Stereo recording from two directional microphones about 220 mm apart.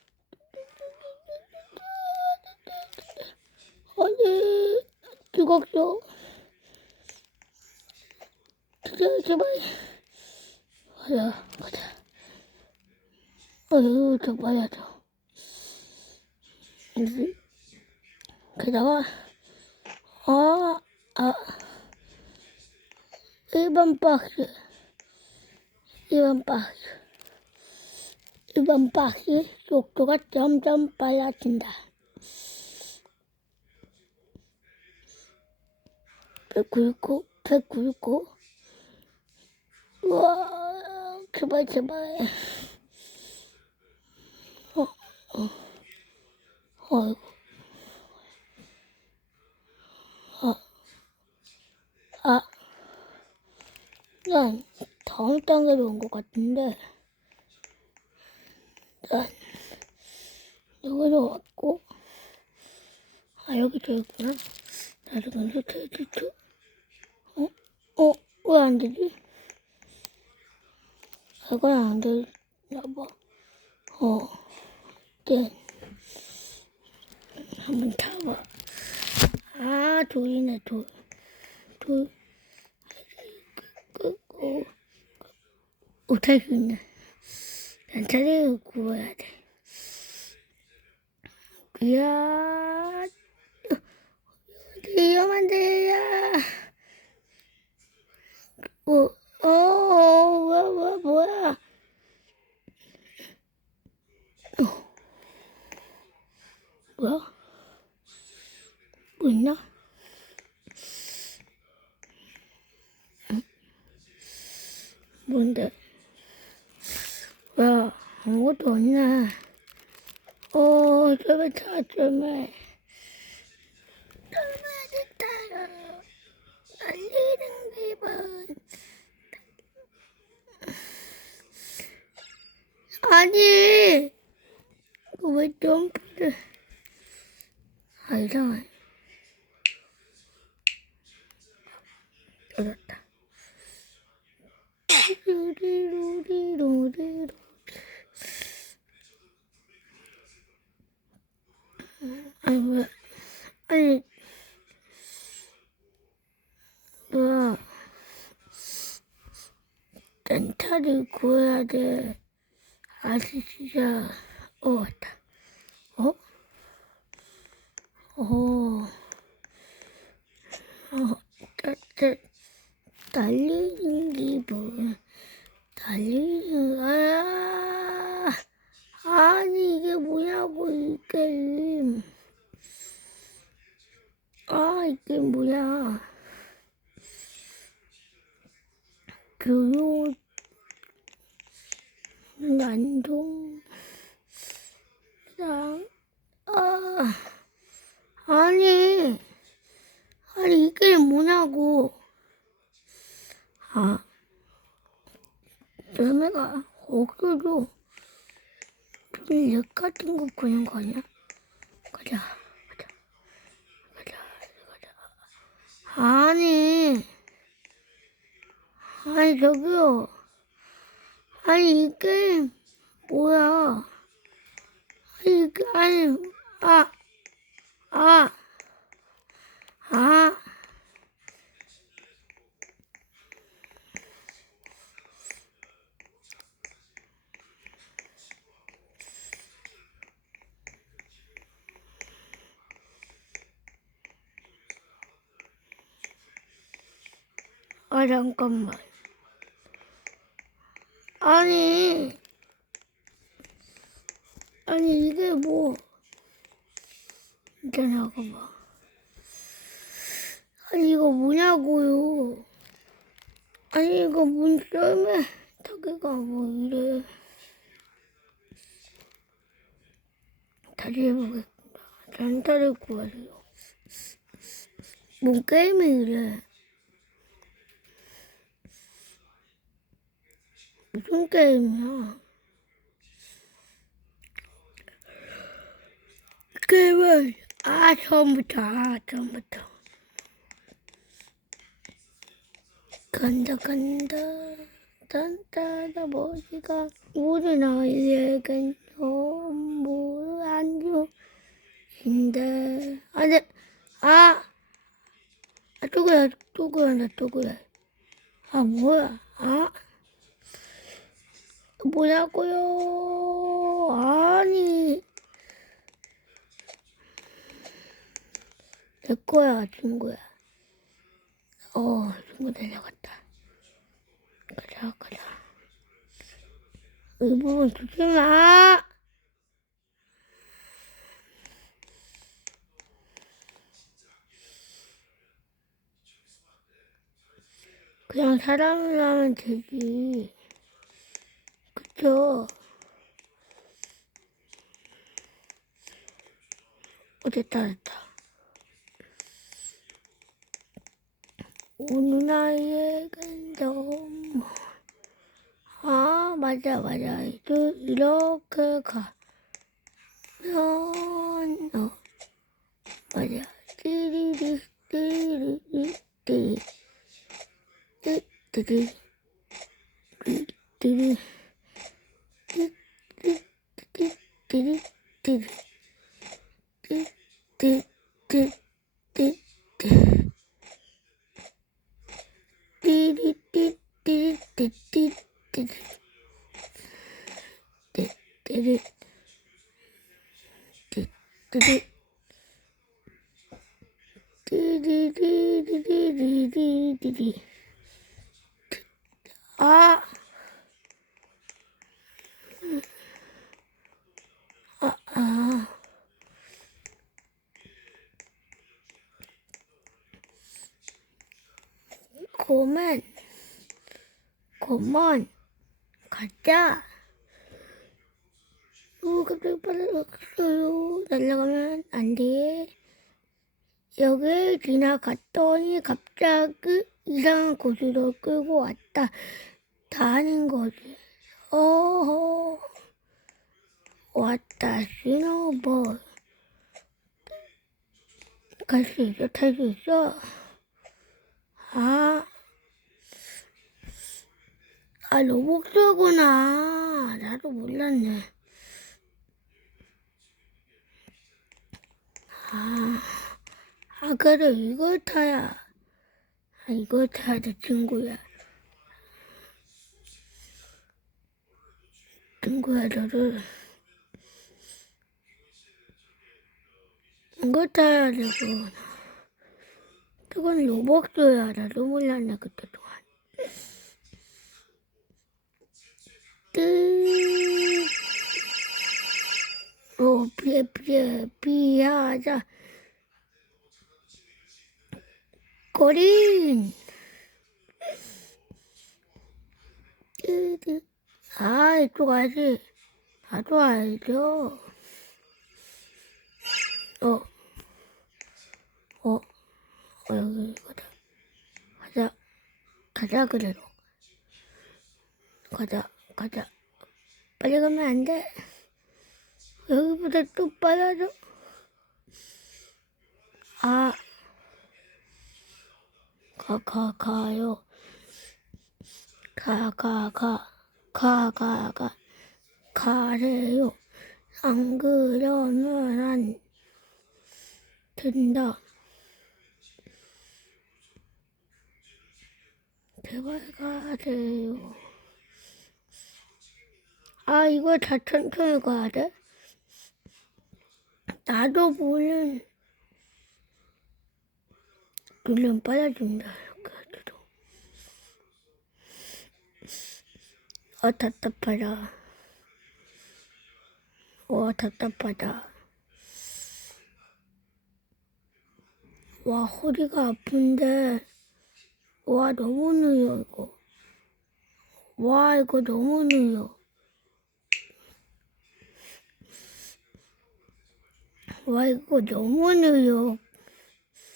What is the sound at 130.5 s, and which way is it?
Wheeze, 50° right (ahead or behind).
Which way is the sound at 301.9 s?
45° right (ahead or behind).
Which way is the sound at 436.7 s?
35° right (ahead or behind).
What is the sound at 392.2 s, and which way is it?
Whispering, 40° right (ahead or behind).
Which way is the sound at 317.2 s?
40° right (ahead or behind).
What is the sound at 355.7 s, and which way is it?
Speech, 35° right (ahead or behind).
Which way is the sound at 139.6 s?
30° right (ahead or behind).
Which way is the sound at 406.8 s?
30° right (ahead or behind).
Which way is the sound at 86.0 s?
40° right (ahead or behind).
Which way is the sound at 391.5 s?
30° right (ahead or behind).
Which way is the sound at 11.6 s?
20° right (ahead or behind).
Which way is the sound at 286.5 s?
45° right (ahead or behind).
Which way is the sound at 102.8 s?
35° right (ahead or behind).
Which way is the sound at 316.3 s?
25° right (ahead or behind).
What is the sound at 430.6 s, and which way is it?
Humming, 35° right (ahead or behind).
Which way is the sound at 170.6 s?
45° right (ahead or behind).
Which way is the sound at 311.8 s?
35° right (ahead or behind).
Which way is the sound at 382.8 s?
40° right (ahead or behind).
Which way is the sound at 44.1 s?
25° right (ahead or behind).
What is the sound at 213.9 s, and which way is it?
Whispering, 40° right (ahead or behind).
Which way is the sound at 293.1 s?
55° right (ahead or behind).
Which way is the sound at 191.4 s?
30° right (ahead or behind).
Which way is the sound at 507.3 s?
35° right (ahead or behind).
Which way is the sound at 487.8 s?
40° right (ahead or behind).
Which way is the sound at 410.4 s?
45° right (ahead or behind).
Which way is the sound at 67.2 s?
30° right (ahead or behind).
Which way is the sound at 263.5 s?
40° right (ahead or behind).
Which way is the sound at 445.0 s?
50° right (ahead or behind).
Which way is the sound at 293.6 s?
60° right (ahead or behind).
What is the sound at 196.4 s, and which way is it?
Gasp, 40° right (ahead or behind).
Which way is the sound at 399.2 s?
40° right (ahead or behind).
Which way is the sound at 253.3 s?
35° right (ahead or behind).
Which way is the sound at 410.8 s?
25° right (ahead or behind).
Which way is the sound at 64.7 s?
40° right (ahead or behind).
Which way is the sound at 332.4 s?
25° right (ahead or behind).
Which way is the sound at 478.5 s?
35° right (ahead or behind).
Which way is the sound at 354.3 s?
40° right (ahead or behind).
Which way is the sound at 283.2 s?
45° right (ahead or behind).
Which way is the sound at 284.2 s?
45° right (ahead or behind).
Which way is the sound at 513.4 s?
35° right (ahead or behind).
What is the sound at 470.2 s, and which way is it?
Speech, 40° right (ahead or behind).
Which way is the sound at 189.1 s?
40° right (ahead or behind).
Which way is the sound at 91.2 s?
50° right (ahead or behind).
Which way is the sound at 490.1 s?
40° right (ahead or behind).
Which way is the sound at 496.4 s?
30° right (ahead or behind).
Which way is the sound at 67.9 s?
25° right (ahead or behind).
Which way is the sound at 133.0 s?
45° right (ahead or behind).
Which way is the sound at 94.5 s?
40° right (ahead or behind).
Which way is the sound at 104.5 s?
40° right (ahead or behind).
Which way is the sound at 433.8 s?
35° right (ahead or behind).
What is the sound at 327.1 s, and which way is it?
Speech, 35° right (ahead or behind).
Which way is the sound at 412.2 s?
35° right (ahead or behind).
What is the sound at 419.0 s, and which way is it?
Speech, 35° right (ahead or behind).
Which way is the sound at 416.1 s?
40° right (ahead or behind).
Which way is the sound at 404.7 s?
40° right (ahead or behind).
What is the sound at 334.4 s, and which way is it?
Snort, 35° right (ahead or behind).